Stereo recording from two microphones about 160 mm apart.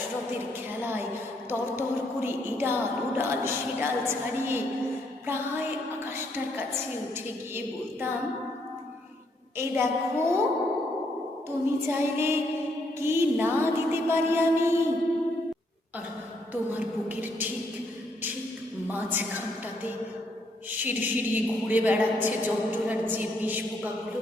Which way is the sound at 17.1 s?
10° right (ahead or behind).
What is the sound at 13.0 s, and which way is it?
Music, 15° right (ahead or behind).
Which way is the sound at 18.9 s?
10° right (ahead or behind).